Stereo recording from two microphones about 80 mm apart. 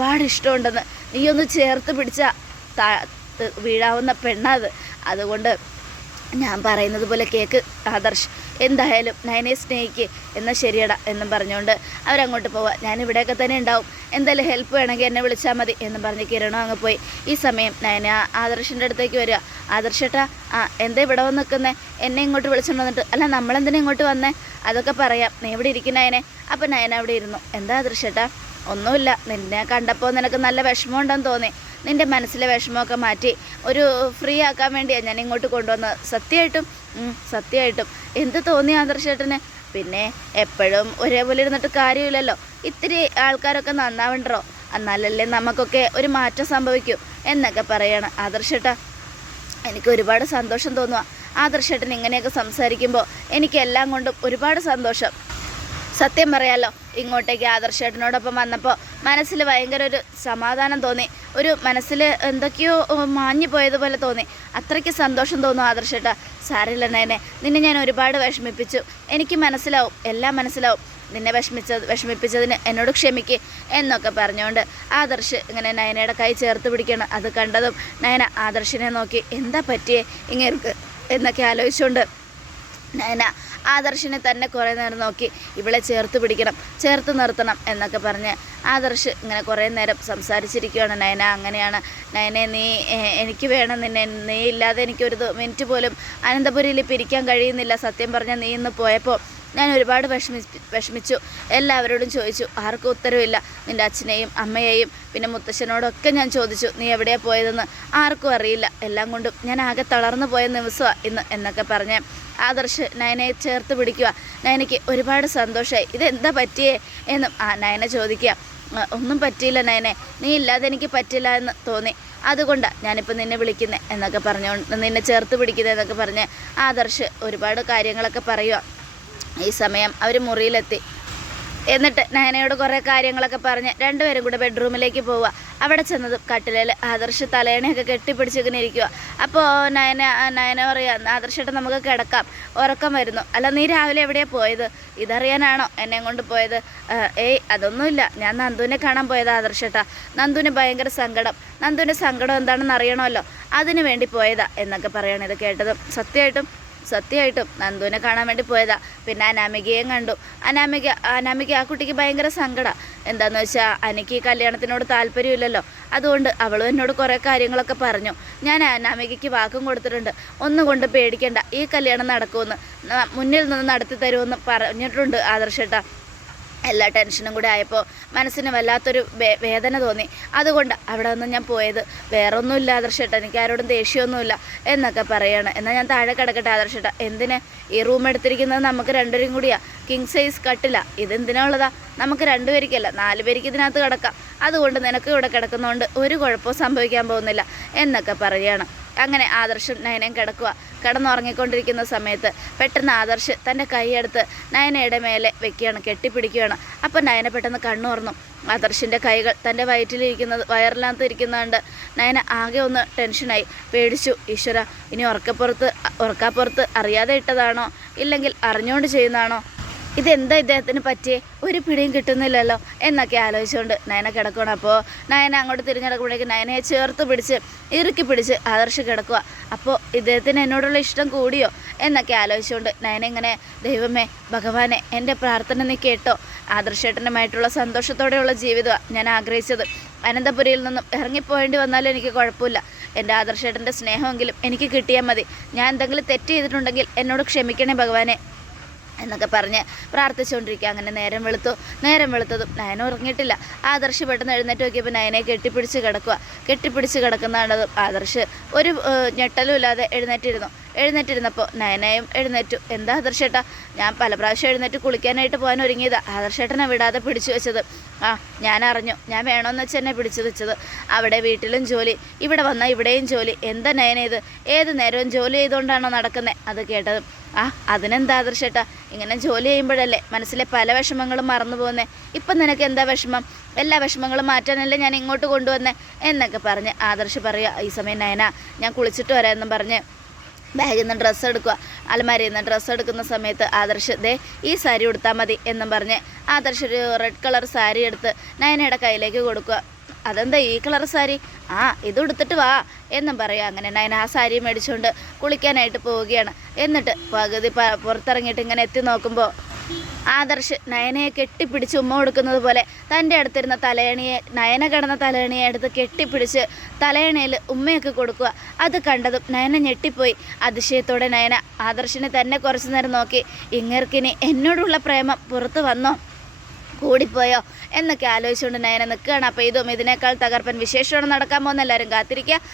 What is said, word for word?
ഒരുപാട് ഇഷ്ടമുണ്ടെന്ന്. നീ ഒന്ന് ചേർത്ത് പിടിച്ചാൽ താ വീഴാവുന്ന പെണ്ണത്. അതുകൊണ്ട് ഞാൻ പറയുന്നത് പോലെ കേക്ക് ആദർശ്, എന്തായാലും നയനെ സ്നേഹിക്ക്. എന്നാൽ ശരിയടാ എന്നും പറഞ്ഞുകൊണ്ട് അവരങ്ങോട്ട് പോവുക. ഞാൻ ഇവിടെയൊക്കെ തന്നെ ഉണ്ടാവും, എന്തായാലും ഹെൽപ്പ് വേണമെങ്കിൽ എന്നെ വിളിച്ചാൽ മതി എന്നും പറഞ്ഞ് കിരണോ അങ്ങ് പോയി. ഈ സമയം നയന ആദർശിൻ്റെ അടുത്തേക്ക് വരിക. ആദർശേട്ടാ, ആ എന്താ ഇവിടെ വന്ന് നിൽക്കുന്നേ? എന്നെ ഇങ്ങോട്ട് വിളിച്ചോണ്ട് വന്നിട്ട്. അല്ല, നമ്മളെന്തിനാ ഇങ്ങോട്ട് വന്നേ? അതൊക്കെ പറയാം, നീ ഇവിടെ ഇരിക്കും നയനെ. അപ്പം നയന അവിടെ ഇരുന്നു. എന്താ ആദർശേട്ടാ? ഒന്നുമില്ല, നിന്നെ കണ്ടപ്പോൾ നിനക്ക് നല്ല വിഷമമുണ്ടെന്ന് തോന്നി. നിൻ്റെ മനസ്സിലെ വിഷമമൊക്കെ മാറ്റി ഒരു ഫ്രീ ആക്കാൻ വേണ്ടിയാണ് ഞാൻ ഇങ്ങോട്ട് കൊണ്ടുവന്നത്. സത്യമായിട്ടും സത്യമായിട്ടും എന്ത് തോന്നി ആദർശേട്ടന്? പിന്നെ എപ്പോഴും ഒരേപോലെ ഇരുന്നിട്ട് കാര്യമില്ലല്ലോ, ഇത്തിരി ആൾക്കാരൊക്കെ നന്നാവണ്ടോ, എന്നാലല്ലേ നമുക്കൊക്കെ ഒരു മാറ്റം സംഭവിക്കൂ എന്നൊക്കെ പറയാണ്. ആദർശേട്ടാ, എനിക്ക് ഒരുപാട് സന്തോഷം തോന്നുക. ആദർശേട്ടൻ ഇങ്ങനെയൊക്കെ സംസാരിക്കുമ്പോൾ എനിക്കെല്ലാം കൊണ്ടും ഒരുപാട് സന്തോഷം. സത്യം പറയാലോ, ഇങ്ങോട്ടേക്ക് ആദർശേട്ടനോടൊപ്പം വന്നപ്പോൾ മനസ്സിൽ ഭയങ്കര ഒരു സമാധാനം തോന്നി. ഒരു മനസ്സിൽ എന്തൊക്കെയോ മാഞ്ഞു പോയതുപോലെ തോന്നി. അത്രയ്ക്ക് സന്തോഷം തോന്നും ആദർശേട്ടാ. സാരമില്ല നയനെ, നിന്നെ ഞാൻ ഒരുപാട് വിഷമിപ്പിച്ചു. എനിക്ക് മനസ്സിലാവും, എല്ലാം മനസ്സിലാവും. നിന്നെ വിഷമിച്ചത് വിഷമിപ്പിച്ചതിന് എന്നോട് ക്ഷമിക്ക് എന്നൊക്കെ പറഞ്ഞുകൊണ്ട് ആദർശ് ഇങ്ങനെ നയനയുടെ കൈ ചേർത്ത് പിടിക്കണം. അത് കണ്ടതും നയന ആദർശിനെ നോക്കി, എന്താ പറ്റിയേ ഇങ്ങേർക്ക് എന്നൊക്കെ ആലോചിച്ചുകൊണ്ട് നയന ആദർശിനെ തന്നെ കുറേ നേരം നോക്കി. ഇവളെ ചേർത്ത് പിടിക്കണം, ചേർത്ത് നിർത്തണം എന്നൊക്കെ പറഞ്ഞ് ആദർശ് ഇങ്ങനെ കുറേ നേരം സംസാരിച്ചിരിക്കുകയാണ്. നയന അങ്ങനെയാണ്, നയനെ നീ എനിക്ക് വേണം നിന്നെ, നീ ഇല്ലാതെ എനിക്കൊരു മിനിറ്റ് പോലും അനന്തപുരിയിൽ പിരിക്കാൻ കഴിയുന്നില്ല. സത്യം പറഞ്ഞാൽ നീ ഇന്ന് പോയപ്പോൾ ഞാൻ ഒരുപാട് വിഷമി വിഷമിച്ചു എല്ലാവരോടും ചോദിച്ചു, ആർക്കും ഉത്തരവില്ല. നിൻ്റെ അച്ഛനെയും അമ്മയെയും പിന്നെ മുത്തശ്ശനോടൊക്കെ ഞാൻ ചോദിച്ചു, നീ എവിടെയാണ് പോയതെന്ന് ആർക്കും അറിയില്ല. എല്ലാം കൊണ്ടും ഞാൻ ആകെ തളർന്നു പോയ ദിവസമാണ് ഇന്ന് എന്നൊക്കെ പറഞ്ഞ് ആദർശ് നയനയെ ചേർത്ത് പിടിക്കുക. നയനയ്ക്ക് ഒരുപാട് സന്തോഷമായി. ഇതെന്താ പറ്റിയേ എന്നും ആ നയന ചോദിക്കുക. ഒന്നും പറ്റിയില്ല നയനെ, നീ ഇല്ലാതെ എനിക്ക് പറ്റില്ല എന്ന് തോന്നി, അതുകൊണ്ടാണ് ഞാനിപ്പോൾ നിന്നെ വിളിക്കുന്നത് എന്നൊക്കെ പറഞ്ഞുകൊണ്ട് നിന്നെ ചേർത്ത് പിടിക്കുന്നത് എന്നൊക്കെ പറഞ്ഞ് ആദർശ് ഒരുപാട് കാര്യങ്ങളൊക്കെ പറയുക. ഈ സമയം അവർ മുറിയിലെത്തി. എന്നിട്ട് നയനയോട് കുറേ കാര്യങ്ങളൊക്കെ പറഞ്ഞ് രണ്ടുപേരും കൂടെ ബെഡ്റൂമിലേക്ക് പോവുക. അവിടെ ചെന്നതും കട്ടിലേൽ ആദർശ് തലയണയൊക്കെ കെട്ടിപ്പിടിച്ചിങ്ങനെ ഇരിക്കുക. അപ്പോൾ നയന നയന പറയുക, ആദർശേട്ടൻ നമുക്ക് കിടക്കാം, ഉറക്കം വരുന്നു. അല്ല, നീ രാവിലെ എവിടെയാണ് പോയത്? ഇതറിയാനാണോ എന്നെ കൊണ്ട് പോയത്? ഏയ് അതൊന്നുമില്ല, ഞാൻ നന്ദുവിനെ കാണാൻ പോയത് ആദർശേട്ടാ. നന്ദുവിന് ഭയങ്കര സങ്കടം, നന്ദുവിൻ്റെ സങ്കടം എന്താണെന്ന് അറിയണമല്ലോ, അതിന് വേണ്ടി പോയതാ എന്നൊക്കെ പറയണം. ഇത് കേട്ടതും സത്യമായിട്ടും സത്യമായിട്ടും നന്ദുവിനെ കാണാൻ വേണ്ടി പോയതാ. പിന്നെ അനാമികയും കണ്ടു. അനാമിക അനാമിക ആ കുട്ടിക്ക് ഭയങ്കര സങ്കടം. എന്താണെന്ന് വെച്ചാൽ എനിക്ക് ഈ കല്യാണത്തിനോട് താല്പര്യമില്ലല്ലോ, അതുകൊണ്ട് അവളും എന്നോട് കുറേ കാര്യങ്ങളൊക്കെ പറഞ്ഞു. ഞാൻ അനാമികയ്ക്ക് വാക്കും കൊടുത്തിട്ടുണ്ട്, ഒന്നും കൊണ്ട് പേടിക്കേണ്ട, ഈ കല്യാണം നടക്കുമെന്ന് മുന്നിൽ നിന്ന് നടത്തി തരുമെന്ന് പറഞ്ഞിട്ടുണ്ട് ആദർശേട്ടാ. എല്ലാ ടെൻഷനും കൂടെ ആയപ്പോൾ മനസ്സിന് വല്ലാത്തൊരു വേദന തോന്നി. അതുകൊണ്ട് അവിടെ നിന്ന് ഞാൻ പോയത്. വേറെ ഒന്നുമില്ല ആദർശേട്ടാ, എനിക്ക് ആരോടും ദേഷ്യമൊന്നുമില്ല എന്നൊക്കെ പറയാണ്. എന്നാൽ ഞാൻ താഴെ കിടക്കട്ടെ ആദർശേട്ടാ? എന്തിന്? ഈ റൂം എടുത്തിരിക്കുന്നത് നമുക്ക് രണ്ടുപേരും കൂടിയാ. King size കട്ടില്ല. ഇതെന്തിനുള്ളതാ? നമുക്ക് രണ്ടുപേരിക്കല്ല, നാല് പേർക്ക് ഇതിനകത്ത് കിടക്കാം. അതുകൊണ്ട് നിനക്ക് ഇവിടെ കിടക്കുന്നതുകൊണ്ട് ഒരു കുഴപ്പവും സംഭവിക്കാൻ പോകുന്നില്ല എന്നൊക്കെ പറയുകയാണ്. അങ്ങനെ ആദർശം നയനയും കിടക്കുക. കിടന്നുറങ്ങിക്കൊണ്ടിരിക്കുന്ന സമയത്ത് പെട്ടെന്ന് ആദർശ് തൻ്റെ കൈയെടുത്ത് നയനയുടെ മേലെ വെക്കുകയാണ്, കെട്ടിപ്പിടിക്കുകയാണ്. അപ്പം നയന പെട്ടെന്ന് കണ്ണു തുറന്നു. ആദർശിൻ്റെ കൈകൾ തൻ്റെ വയറ്റിലിരിക്കുന്നത് വയറിനകത്ത് ഇരിക്കുന്നതുകൊണ്ട് നയന ആകെ ഒന്ന് ടെൻഷനായി, പേടിച്ചു. ഈശ്വര, ഇനി ഉറക്കപ്പുറത്ത് ഉറക്കാപ്പുറത്ത് അറിയാതെ ഇട്ടതാണോ, ഇല്ലെങ്കിൽ അറിഞ്ഞുകൊണ്ട് ചെയ്യുന്നതാണോ? ഇതെന്താ ഇദ്ദേഹത്തിന് പറ്റിയേ? ഒരു പിടിയും കിട്ടുന്നില്ലല്ലോ എന്നൊക്കെ ആലോചിച്ചുകൊണ്ട് നയന കിടക്കണം. അപ്പോൾ നയന അങ്ങോട്ട് തിരിഞ്ഞെടുക്കുമ്പോഴേക്കും നയനയെ ചേർത്ത് പിടിച്ച് ഇറുക്കി പിടിച്ച് ആദർശ് കിടക്കുക. അപ്പോൾ ഇദ്ദേഹത്തിന് എന്നോടുള്ള ഇഷ്ടം കൂടിയോ എന്നൊക്കെ ആലോചിച്ചുകൊണ്ട് നയന ഇങ്ങനെ, ദൈവമേ ഭഗവാനെ, എൻ്റെ പ്രാർത്ഥന നീ കേട്ടോ. ആദർശേട്ടനുമായിട്ടുള്ള സന്തോഷത്തോടെയുള്ള ജീവിതമാണ് ഞാൻ ആഗ്രഹിച്ചത്. അനന്തപുരിയിൽ നിന്നും ഇറങ്ങിപ്പോയേണ്ടി വന്നാലും എനിക്ക് കുഴപ്പമില്ല. എൻ്റെ ആദർശേട്ടൻ്റെ സ്നേഹമെങ്കിലും എനിക്ക് കിട്ടിയാൽ മതി. ഞാൻ എന്തെങ്കിലും തെറ്റ് ചെയ്തിട്ടുണ്ടെങ്കിൽ എന്നോട് ക്ഷമിക്കണേ ഭഗവാനെ എന്നൊക്കെ പറഞ്ഞ് പ്രാർത്ഥിച്ചുകൊണ്ടിരിക്കുക. അങ്ങനെ നേരം വെളുത്തു. നേരം വെളുത്തതും നയന ഉറങ്ങിയിട്ടില്ല. ആദർശ് പെട്ടെന്ന് എഴുന്നേറ്റ് നോക്കിയപ്പോൾ നയനയെ കെട്ടിപ്പിടിച്ച് കിടക്കുക. കെട്ടിപ്പിടിച്ച് കിടക്കുന്നതാണതും ആദർശ് ഒരു ഞെട്ടലും ഇല്ലാതെ എഴുന്നേറ്റിരുന്നു. എഴുന്നേറ്റിരുന്നപ്പോൾ നയനയും എഴുന്നേറ്റു. എന്താ ആദർശേട്ടാ? ഞാൻ പല പ്രാവശ്യം എഴുന്നേറ്റ് കുളിക്കാനായിട്ട് പോകാൻ ഒരുങ്ങിയതാ. ആദർശേട്ടനെ വിടാതെ പിടിച്ചു വെച്ചത്. ആ ഞാൻ അറിഞ്ഞു, ഞാൻ വേണമെന്ന് വെച്ച് എന്നെ പിടിച്ചു വെച്ചത്. അവിടെ വീട്ടിലും ജോലി, ഇവിടെ വന്നാൽ ഇവിടെയും ജോലി. എന്താ നയന ഇത്? ഏത് നേരവും ജോലി ചെയ്തുകൊണ്ടാണോ നടക്കുന്നത്? അത് കേട്ടത്. ആ അതിനെന്താ ആദർശേട്ടാ? ഇങ്ങനെ ജോലി ചെയ്യുമ്പോഴല്ലേ മനസ്സിലെ പല വിഷമങ്ങളും മറന്നു പോകുന്നത്. ഇപ്പം നിനക്ക് എന്താ വിഷമം? എല്ലാ വിഷമങ്ങളും മാറ്റാനല്ലേ ഞാൻ ഇങ്ങോട്ട് കൊണ്ടുവന്നേ എന്നൊക്കെ പറഞ്ഞ് ആദർശ് പറയുക. ഈ സമയം നയന ഞാൻ കുളിച്ചിട്ട് വരാമെന്നും പറഞ്ഞ് ബാഗിൽ നിന്ന് ഡ്രസ്സ് എടുക്കുക. അലമാരിയിൽ നിന്ന് ഡ്രസ്സ് എടുക്കുന്ന സമയത്ത് ആദർശ് ദേ ഈ സാരി ഉടുത്താൽ മതി എന്നും പറഞ്ഞ് ആദർശ് ഒരു റെഡ് കളർ സാരി എടുത്ത് നയനയുടെ കയ്യിലേക്ക് കൊടുക്കുക. അതെന്താ ഈ കളർ സാരി? ആ ഇത് ഉടുത്തിട്ട് വാ എന്നും പറയുക. അങ്ങനെ നയന ആ സാരി മേടിച്ചുകൊണ്ട് കുളിക്കാനായിട്ട് പോവുകയാണ്. എന്നിട്ട് പകുതി പുറത്തിറങ്ങിയിട്ട് ഇങ്ങനെ എത്തി നോക്കുമ്പോൾ ആദർശ് നയനയെ കെട്ടിപ്പിടിച്ച് ഉമ്മ കൊടുക്കുന്നത് പോലെ തൻ്റെ അടുത്തിരുന്ന തലയണിയെ, നയന കിടന്ന തലയണിയെ എടുത്ത് കെട്ടിപ്പിടിച്ച് തലയണയിൽ ഉമ്മയൊക്കെ കൊടുക്കുക. അത് കണ്ടതും നയന ഞെട്ടിപ്പോയി. അതിശയത്തോടെ നയന ആദർശിനെ തന്നെ കുറച്ചു നേരം നോക്കി. ഇങ്ങർക്കിനി എന്നോടുള്ള പ്രേമം പുറത്ത് വന്നോ, കൂടിപ്പോയോ എന്നൊക്കെ ആലോചിച്ചുകൊണ്ട് നയന നിൽക്കുകയാണ്. അപ്പോൾ ഇതും ഇതിനേക്കാൾ തകർപ്പൻ വിശേഷമാണ് നടക്കാൻ പോകുന്ന. എല്ലാവരും കാത്തിരിക്കുക.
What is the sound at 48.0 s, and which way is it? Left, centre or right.
Speech, left.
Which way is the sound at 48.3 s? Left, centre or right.
Left.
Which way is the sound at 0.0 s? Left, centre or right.
Left.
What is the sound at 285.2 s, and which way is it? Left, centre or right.
A woman's voice, left.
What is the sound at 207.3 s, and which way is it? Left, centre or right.
Speech, left.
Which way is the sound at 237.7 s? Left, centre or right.
Left.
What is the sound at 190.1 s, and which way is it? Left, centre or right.
Speech, left.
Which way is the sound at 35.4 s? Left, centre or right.
Left.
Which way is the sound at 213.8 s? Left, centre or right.
Left.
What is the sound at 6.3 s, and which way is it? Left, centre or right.
A woman's voice, left.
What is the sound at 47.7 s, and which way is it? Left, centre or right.
A woman's voice, left.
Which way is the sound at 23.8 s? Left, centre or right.
Left.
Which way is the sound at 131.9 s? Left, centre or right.
Left.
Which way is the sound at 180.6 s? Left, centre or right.
Left.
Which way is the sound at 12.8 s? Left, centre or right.
Left.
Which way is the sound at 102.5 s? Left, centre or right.
Left.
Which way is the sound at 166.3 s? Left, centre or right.
Left.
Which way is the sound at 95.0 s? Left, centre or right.
Left.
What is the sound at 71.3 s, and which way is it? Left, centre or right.
Speech, left.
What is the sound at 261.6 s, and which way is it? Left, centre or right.
A woman's voice, left.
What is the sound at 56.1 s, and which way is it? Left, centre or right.
A woman's voice, left.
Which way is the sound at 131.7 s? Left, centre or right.
Centre.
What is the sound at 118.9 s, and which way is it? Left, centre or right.
Speech, left.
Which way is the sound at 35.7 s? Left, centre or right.
Left.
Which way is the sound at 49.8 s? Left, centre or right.
Left.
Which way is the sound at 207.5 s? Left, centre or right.
Left.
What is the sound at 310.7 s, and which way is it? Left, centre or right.
Speech, left.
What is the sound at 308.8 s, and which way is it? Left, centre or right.
Speech, left.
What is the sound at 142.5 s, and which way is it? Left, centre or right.
Speech, left.